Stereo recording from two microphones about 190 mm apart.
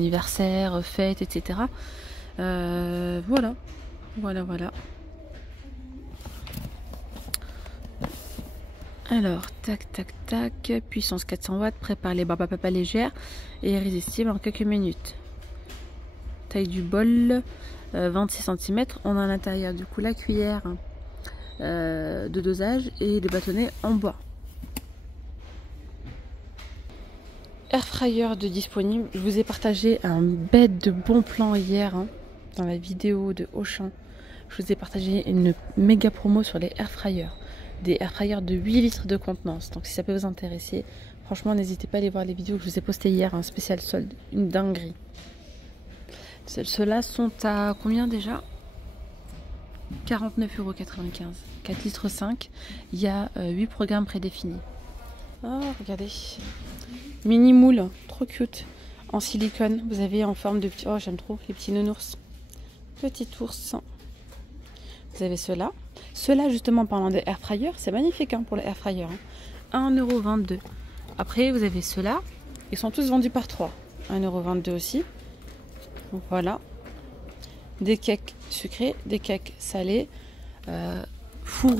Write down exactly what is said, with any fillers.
anniversaire, fête, et cetera. Euh, voilà, voilà, voilà. Alors, tac, tac, tac, puissance quatre cents watts, prépare les barbes à papa légères et irrésistible en quelques minutes. Taille du bol, euh, vingt-six centimètres. On a à l'intérieur du coup la cuillère euh, de dosage et les bâtonnets en bois. Air fryer de disponible. Je vous ai partagé un bête de bon plan hier hein, dans la vidéo de Auchan. Je vous ai partagé une méga promo sur les air fryers. Des air fryers de huit litres de contenance. Donc si ça peut vous intéresser, franchement n'hésitez pas à aller voir les vidéos que je vous ai postées hier, un spécial solde, une dinguerie. Ceux-là sont à combien déjà? quarante-neuf euros quatre-vingt-quinze. quatre litres cinq. Il y a euh, huit programmes prédéfinis. Oh regardez. Mini moule, trop cute. En silicone, vous avez en forme de petit... Oh j'aime trop les petits nounours. Petit ours. Vous avez ceux-là. Ceux-là, justement, parlant des air fryers, c'est magnifique hein, pour les air fryers. Hein. un euro vingt-deux. Après, vous avez ceux-là. Ils sont tous vendus par trois. un euro vingt-deux aussi. Donc, voilà. Des cakes sucrés, des cakes salés. Euh, four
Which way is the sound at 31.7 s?
10° right (ahead or behind).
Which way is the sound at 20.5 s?
15° left (ahead or behind).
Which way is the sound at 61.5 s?
Centre (ahead or behind).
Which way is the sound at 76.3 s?
Centre (ahead or behind).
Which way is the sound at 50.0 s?
Centre (ahead or behind).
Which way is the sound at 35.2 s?
15° right (ahead or behind).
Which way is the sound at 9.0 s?
5° left (ahead or behind).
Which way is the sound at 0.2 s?
5° right (ahead or behind).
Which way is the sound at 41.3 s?
15° right (ahead or behind).